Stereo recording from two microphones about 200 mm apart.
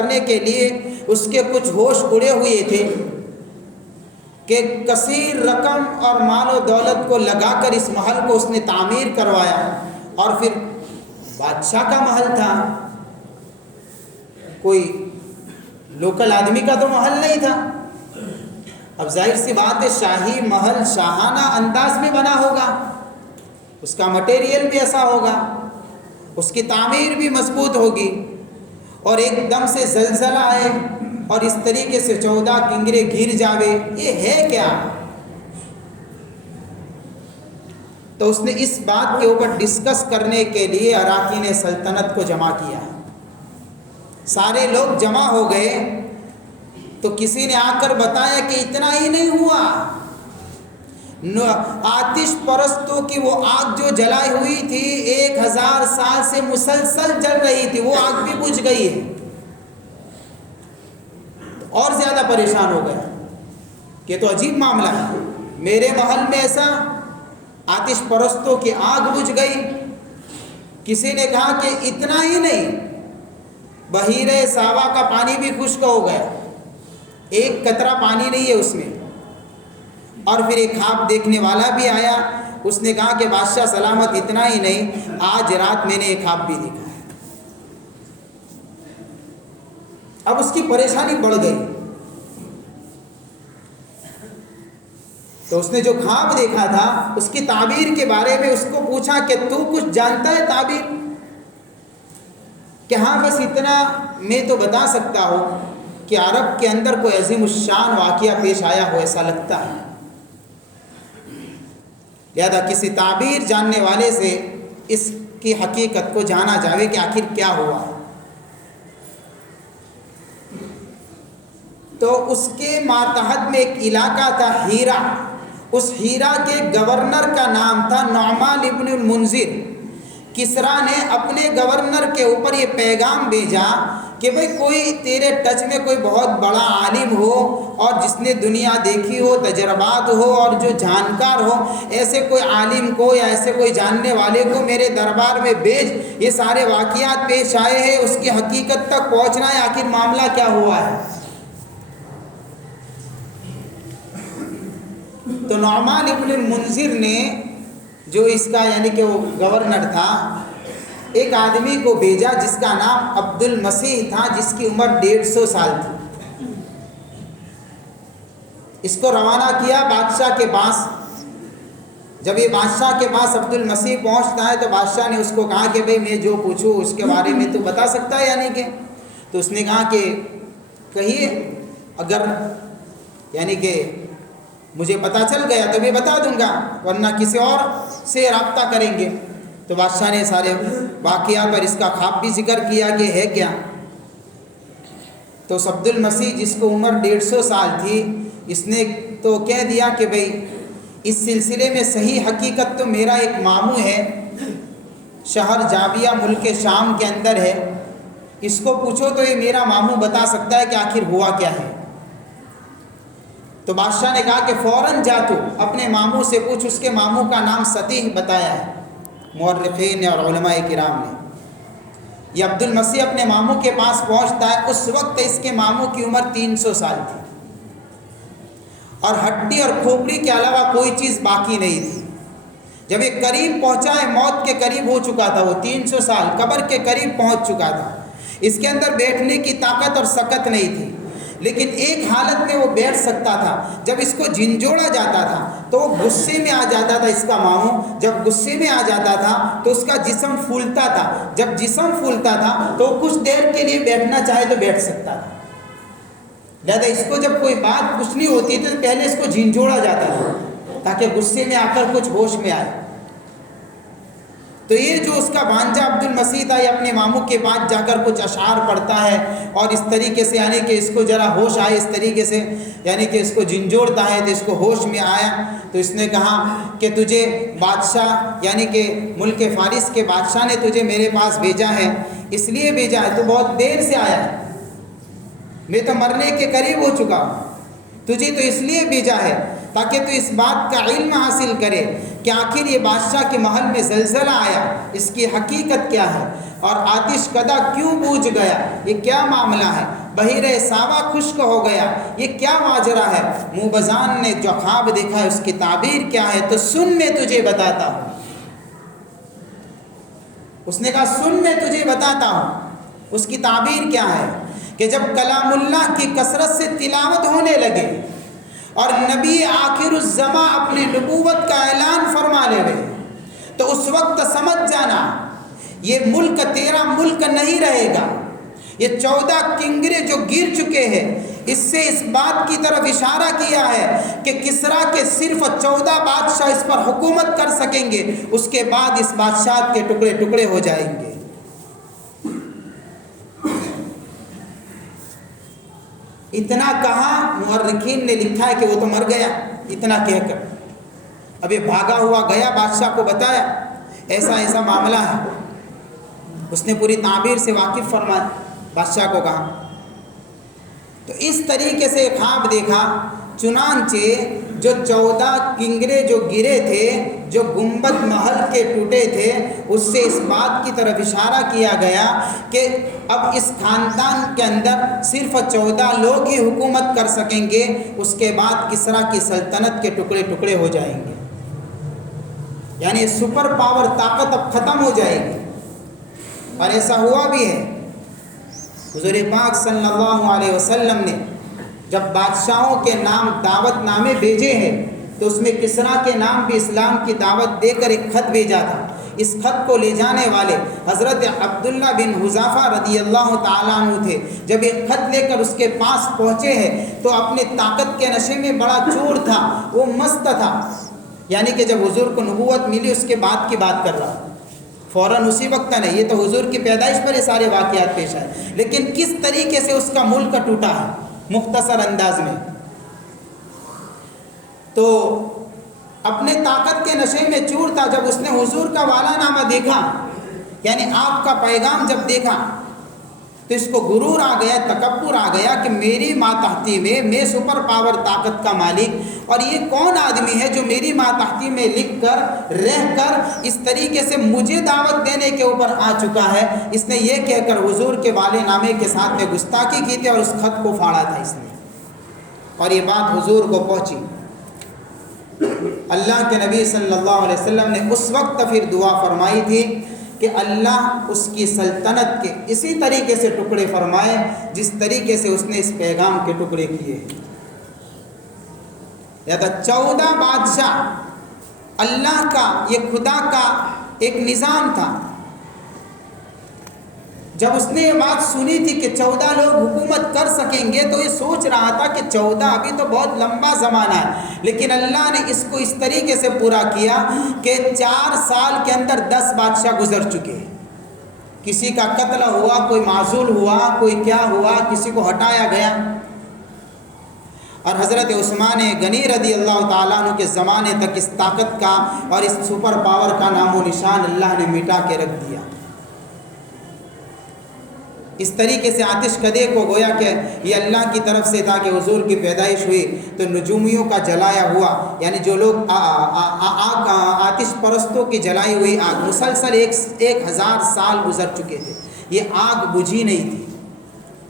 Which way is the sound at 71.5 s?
35° right (ahead or behind).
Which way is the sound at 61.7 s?
35° right (ahead or behind).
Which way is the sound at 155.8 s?
30° right (ahead or behind).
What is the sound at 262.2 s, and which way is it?
Speech, 30° right (ahead or behind).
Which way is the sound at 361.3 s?
30° right (ahead or behind).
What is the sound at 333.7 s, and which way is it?
A woman's voice, 30° right (ahead or behind).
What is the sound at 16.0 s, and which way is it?
Speech, 35° right (ahead or behind).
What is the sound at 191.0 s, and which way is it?
A woman's voice, 30° right (ahead or behind).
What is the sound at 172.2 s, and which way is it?
A man's voice, 35° right (ahead or behind).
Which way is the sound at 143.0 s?
30° right (ahead or behind).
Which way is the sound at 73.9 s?
30° right (ahead or behind).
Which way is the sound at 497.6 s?
30° right (ahead or behind).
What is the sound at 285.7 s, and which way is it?
Speech, 35° right (ahead or behind).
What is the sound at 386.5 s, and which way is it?
A woman's voice, 35° right (ahead or behind).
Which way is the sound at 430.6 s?
35° right (ahead or behind).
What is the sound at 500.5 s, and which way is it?
A man's voice, 30° right (ahead or behind).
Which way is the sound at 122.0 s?
35° right (ahead or behind).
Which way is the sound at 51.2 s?
30° right (ahead or behind).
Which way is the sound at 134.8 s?
30° right (ahead or behind).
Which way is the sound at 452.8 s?
30° right (ahead or behind).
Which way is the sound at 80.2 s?
30° right (ahead or behind).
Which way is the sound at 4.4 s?
30° right (ahead or behind).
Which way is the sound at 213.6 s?
30° right (ahead or behind).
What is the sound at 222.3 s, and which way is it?
A man's voice, 30° right (ahead or behind).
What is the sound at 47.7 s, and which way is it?
Speech, 30° right (ahead or behind).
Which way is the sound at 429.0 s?
35° right (ahead or behind).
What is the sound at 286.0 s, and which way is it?
A woman's voice, 35° right (ahead or behind).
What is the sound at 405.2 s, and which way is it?
A man's voice, 30° right (ahead or behind).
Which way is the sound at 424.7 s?
30° right (ahead or behind).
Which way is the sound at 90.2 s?
35° right (ahead or behind).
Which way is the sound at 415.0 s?
30° right (ahead or behind).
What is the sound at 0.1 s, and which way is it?
Speech, 30° right (ahead or behind).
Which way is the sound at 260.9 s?
35° right (ahead or behind).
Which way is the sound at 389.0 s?
35° right (ahead or behind).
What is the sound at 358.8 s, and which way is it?
A woman's voice, 30° right (ahead or behind).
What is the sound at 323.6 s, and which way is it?
Music, 30° right (ahead or behind).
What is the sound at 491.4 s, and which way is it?
A woman's voice, 30° right (ahead or behind).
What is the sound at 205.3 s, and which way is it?
A woman's voice, 35° right (ahead or behind).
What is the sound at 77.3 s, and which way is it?
A woman's voice, 30° right (ahead or behind).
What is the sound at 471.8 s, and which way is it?
A woman's voice, 30° right (ahead or behind).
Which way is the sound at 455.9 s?
35° right (ahead or behind).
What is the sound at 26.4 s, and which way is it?
A woman's voice, 30° right (ahead or behind).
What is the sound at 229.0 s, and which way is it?
A man's voice, 30° right (ahead or behind).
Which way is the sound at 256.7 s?
30° right (ahead or behind).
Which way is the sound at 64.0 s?
35° right (ahead or behind).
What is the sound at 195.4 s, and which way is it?
A woman's voice, 30° right (ahead or behind).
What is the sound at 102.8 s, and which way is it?
A woman's voice, 30° right (ahead or behind).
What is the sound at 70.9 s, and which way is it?
Speech, 35° right (ahead or behind).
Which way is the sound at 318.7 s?
30° right (ahead or behind).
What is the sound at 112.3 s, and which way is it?
A woman's voice, 30° right (ahead or behind).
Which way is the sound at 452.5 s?
35° right (ahead or behind).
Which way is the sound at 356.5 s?
30° right (ahead or behind).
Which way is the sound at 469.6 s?
30° right (ahead or behind).